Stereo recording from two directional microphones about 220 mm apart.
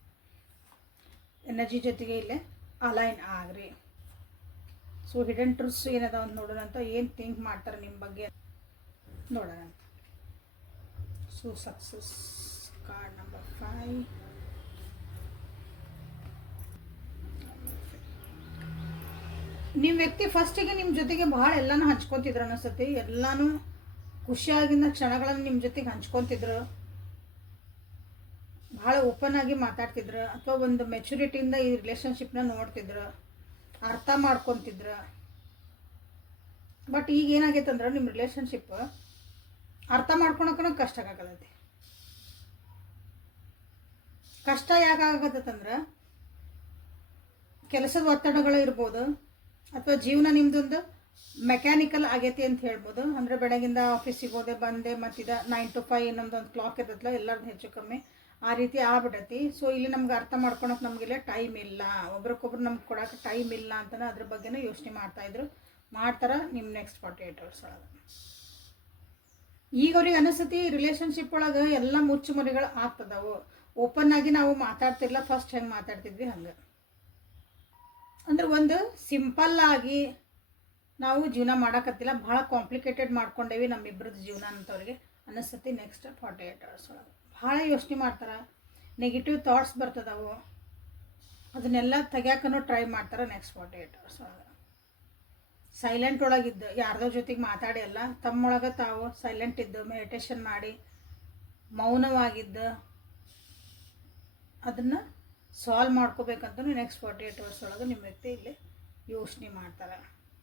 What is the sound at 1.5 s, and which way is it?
A woman's voice, 50° right (ahead or behind).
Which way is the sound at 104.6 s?
45° right (ahead or behind).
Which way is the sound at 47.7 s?
45° right (ahead or behind).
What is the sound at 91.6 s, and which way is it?
A woman's voice, 45° right (ahead or behind).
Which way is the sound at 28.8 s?
45° right (ahead or behind).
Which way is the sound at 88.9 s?
45° right (ahead or behind).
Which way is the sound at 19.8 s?
45° right (ahead or behind).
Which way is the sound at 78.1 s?
45° right (ahead or behind).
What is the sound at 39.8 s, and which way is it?
Speech, 45° right (ahead or behind).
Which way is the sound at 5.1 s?
50° right (ahead or behind).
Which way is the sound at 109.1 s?
45° right (ahead or behind).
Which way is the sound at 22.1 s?
45° right (ahead or behind).